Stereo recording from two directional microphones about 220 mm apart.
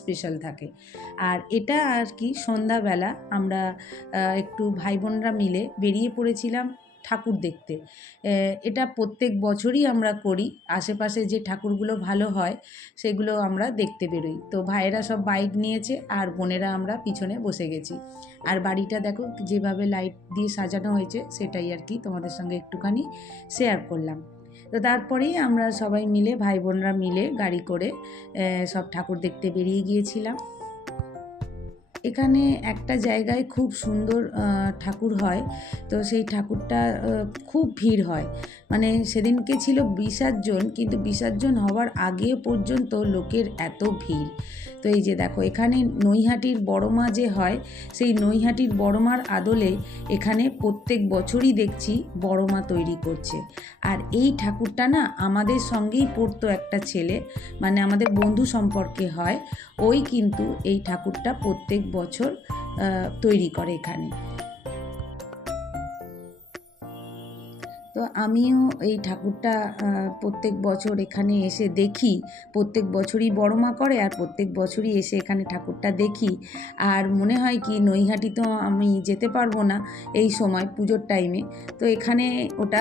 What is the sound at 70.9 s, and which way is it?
Speech, 15° left (ahead or behind).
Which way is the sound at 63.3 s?
10° left (ahead or behind).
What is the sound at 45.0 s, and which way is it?
Speech, 15° left (ahead or behind).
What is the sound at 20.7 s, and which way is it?
Speech, 10° left (ahead or behind).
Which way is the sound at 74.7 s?
10° left (ahead or behind).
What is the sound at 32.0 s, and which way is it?
Speech, 15° left (ahead or behind).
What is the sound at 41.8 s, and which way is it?
Speech, 15° left (ahead or behind).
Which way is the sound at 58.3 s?
10° left (ahead or behind).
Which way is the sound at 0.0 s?
10° left (ahead or behind).